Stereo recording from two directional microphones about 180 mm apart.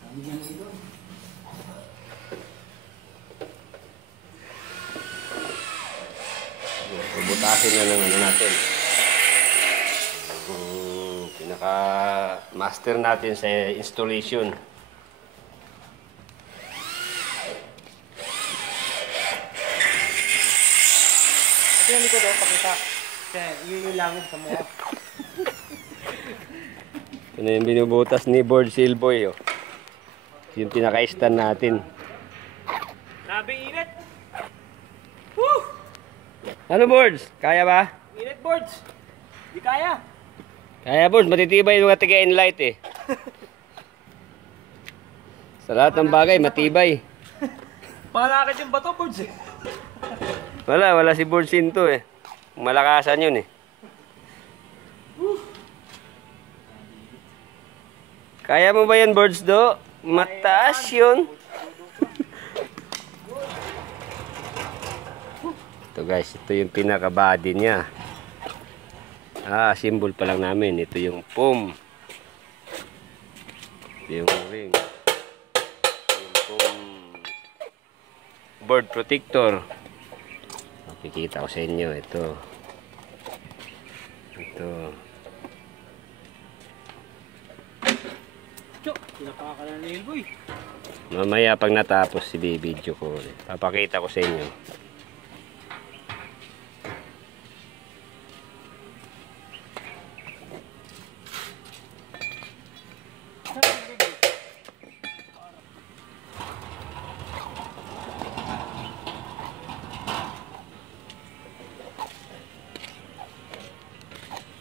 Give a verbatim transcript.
Lamigyan mo ito. Butasin na ng ano natin. Um, pinaka-master natin sa installation. Ito yung likod, pakita. Yun yung langit sa mukha. Ito na yung binubutas ni Board Silboy. Oh. Yung pinaka-stand natin. Grabe init! Woo! Ano, Boards? Kaya ba? Init, Boards. Di kaya. Kaya, Boards. Matitibay yung mga taga-Enlight eh. Sa lahat ng bagay, matibay. Panakit yung bato, Boards eh. Wala, wala si Boards into eh. Malakasan yun eh. Woo! Kaya mo ba yan, Boards do? Mataas yun. Ito guys, ito yung pinaka-body niya. Ah, symbol pa lang namin. Ito yung foam. Ito yung ring. Yung foam board protector. Makikita ko sa inyo. Ito. Ito. Pinapaka na nail boy. Mamaya pag natapos si video ko, papakita ko sa inyo.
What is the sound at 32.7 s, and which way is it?
Zipper, 5° right (ahead or behind).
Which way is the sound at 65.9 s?
20° left (ahead or behind).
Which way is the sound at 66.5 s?
20° left (ahead or behind).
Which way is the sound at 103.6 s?
35° right (ahead or behind).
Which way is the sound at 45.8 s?
15° left (ahead or behind).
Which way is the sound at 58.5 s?
10° left (ahead or behind).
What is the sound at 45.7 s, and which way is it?
Speech, 15° left (ahead or behind).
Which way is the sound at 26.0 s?
5° left (ahead or behind).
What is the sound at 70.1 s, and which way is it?
Speech, 5° left (ahead or behind).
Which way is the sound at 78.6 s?
5° left (ahead or behind).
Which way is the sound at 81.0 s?
20° left (ahead or behind).